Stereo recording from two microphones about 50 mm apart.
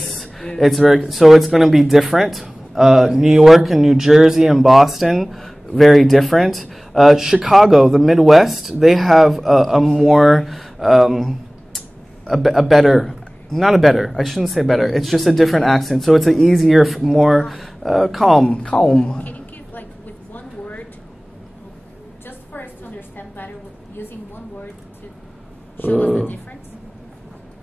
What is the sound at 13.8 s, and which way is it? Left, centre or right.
Speech, centre.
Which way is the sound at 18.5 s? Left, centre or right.
Left.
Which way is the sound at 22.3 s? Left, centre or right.
Left.